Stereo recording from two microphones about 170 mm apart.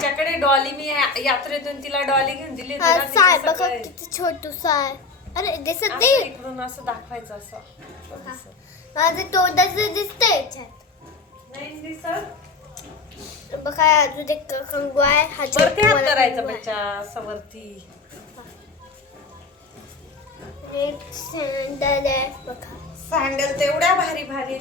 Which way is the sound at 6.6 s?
10° right (ahead or behind).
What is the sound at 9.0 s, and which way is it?
A woman's voice, 15° left (ahead or behind).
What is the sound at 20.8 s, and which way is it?
Child singing, 25° left (ahead or behind).